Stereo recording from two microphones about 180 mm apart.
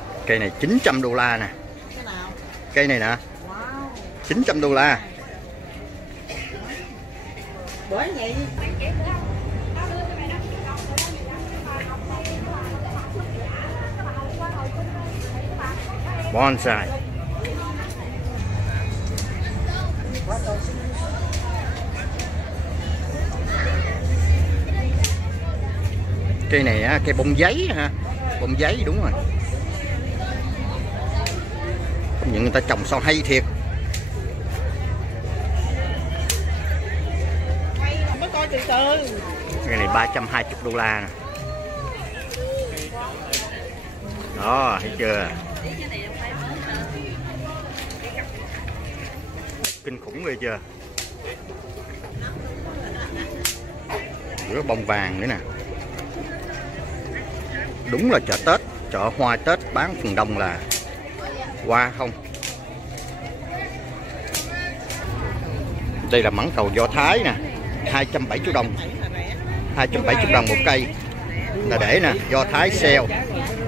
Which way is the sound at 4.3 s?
5° left (ahead or behind).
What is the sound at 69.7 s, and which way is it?
Speech, 5° left (ahead or behind).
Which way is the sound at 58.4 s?
5° left (ahead or behind).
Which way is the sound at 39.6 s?
5° left (ahead or behind).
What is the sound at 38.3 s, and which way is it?
Speech, 55° left (ahead or behind).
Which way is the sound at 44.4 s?
10° left (ahead or behind).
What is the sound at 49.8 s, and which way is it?
Speech, 5° left (ahead or behind).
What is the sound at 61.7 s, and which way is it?
Speech, centre (ahead or behind).